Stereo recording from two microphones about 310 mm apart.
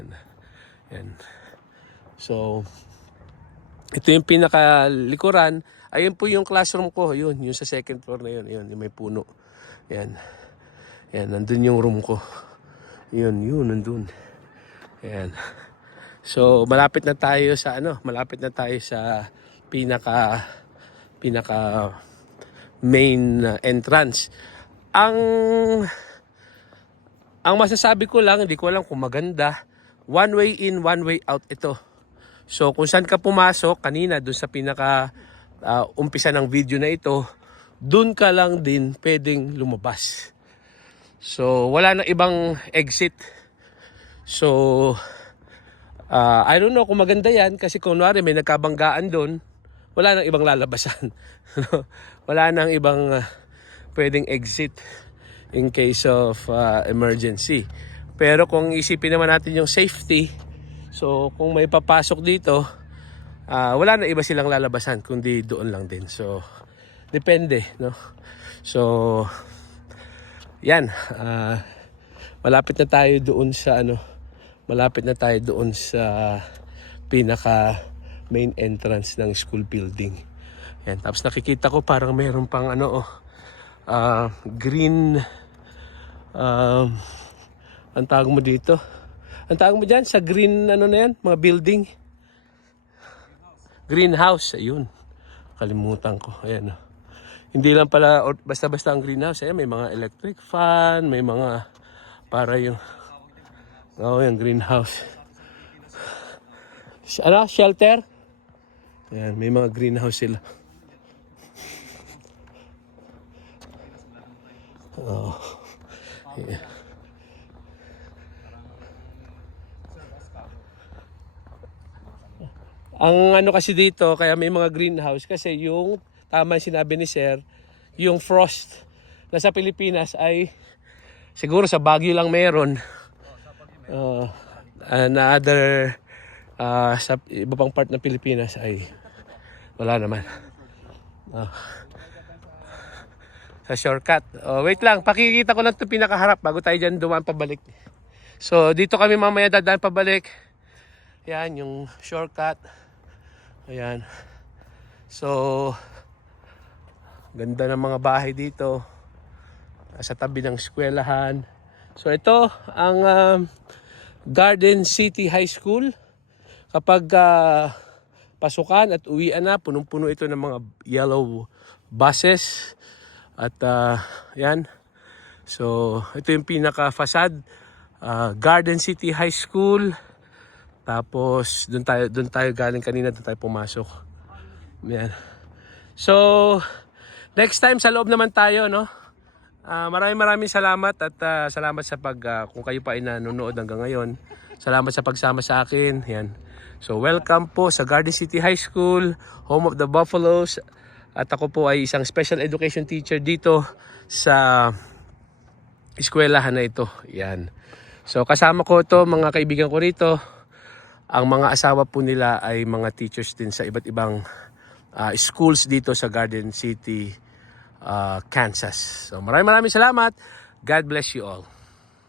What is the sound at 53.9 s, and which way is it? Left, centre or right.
A man's voice, centre.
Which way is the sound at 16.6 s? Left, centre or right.
Centre.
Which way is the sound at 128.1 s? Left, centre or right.
Left.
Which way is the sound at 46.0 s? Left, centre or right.
Centre.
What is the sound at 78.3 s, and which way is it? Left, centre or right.
Speech, left.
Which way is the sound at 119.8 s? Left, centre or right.
Left.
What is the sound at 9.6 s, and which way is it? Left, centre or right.
Gasp, centre.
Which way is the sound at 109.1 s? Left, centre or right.
Left.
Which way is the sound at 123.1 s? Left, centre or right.
Left.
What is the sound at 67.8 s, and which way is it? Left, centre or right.
Speech, centre.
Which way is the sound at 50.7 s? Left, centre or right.
Centre.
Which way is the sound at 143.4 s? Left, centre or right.
Centre.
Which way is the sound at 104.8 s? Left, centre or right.
Left.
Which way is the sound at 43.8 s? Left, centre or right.
Centre.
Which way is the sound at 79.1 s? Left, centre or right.
Left.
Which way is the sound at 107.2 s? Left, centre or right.
Left.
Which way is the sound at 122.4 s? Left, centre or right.
Left.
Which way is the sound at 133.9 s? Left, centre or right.
Centre.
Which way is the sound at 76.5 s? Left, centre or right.
Centre.